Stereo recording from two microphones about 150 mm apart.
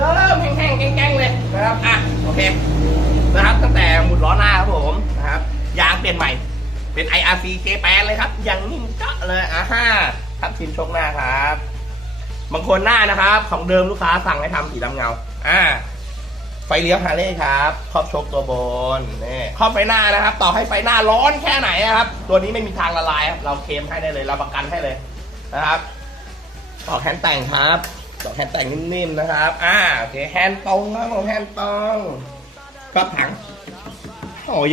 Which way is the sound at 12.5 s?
5° right (ahead or behind).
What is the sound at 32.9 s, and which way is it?
A woman's voice, 55° left (ahead or behind).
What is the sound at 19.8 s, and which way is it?
Speech, 20° right (ahead or behind).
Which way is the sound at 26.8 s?
15° right (ahead or behind).